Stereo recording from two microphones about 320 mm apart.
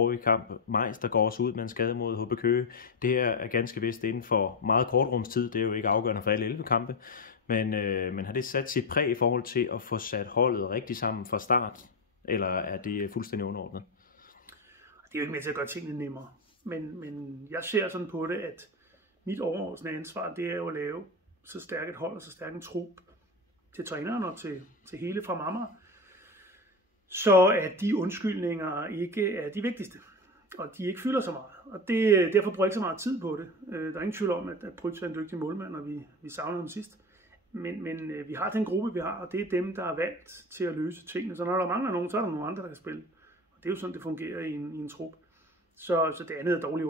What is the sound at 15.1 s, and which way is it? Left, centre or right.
Speech, centre.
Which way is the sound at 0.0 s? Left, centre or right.
Left.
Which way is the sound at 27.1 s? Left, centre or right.
Centre.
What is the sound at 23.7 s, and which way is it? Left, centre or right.
A man's voice, centre.